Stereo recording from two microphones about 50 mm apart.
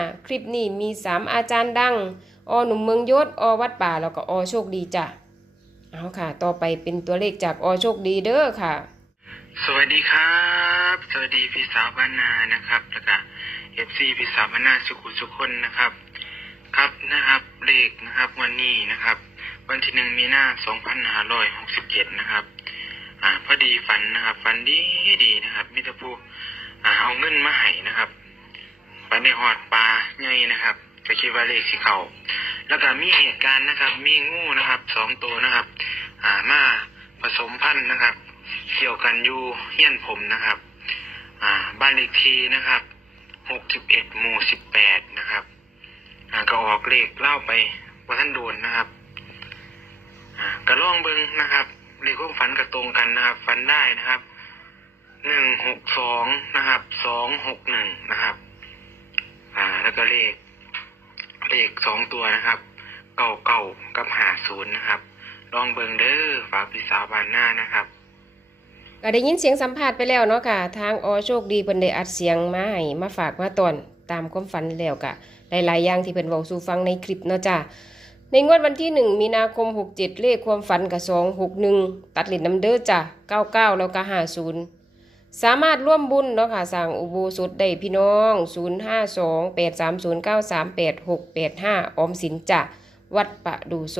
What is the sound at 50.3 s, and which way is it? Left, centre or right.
Speech, left.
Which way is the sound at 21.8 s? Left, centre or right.
Centre.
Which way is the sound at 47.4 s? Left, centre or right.
Left.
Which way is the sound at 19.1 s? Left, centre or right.
Centre.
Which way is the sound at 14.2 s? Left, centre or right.
Centre.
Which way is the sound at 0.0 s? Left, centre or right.
Centre.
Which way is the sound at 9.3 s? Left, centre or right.
Centre.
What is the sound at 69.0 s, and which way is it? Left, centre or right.
A woman's voice, centre.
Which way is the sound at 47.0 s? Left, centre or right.
Left.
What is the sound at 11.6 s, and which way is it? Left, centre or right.
A woman's voice, centre.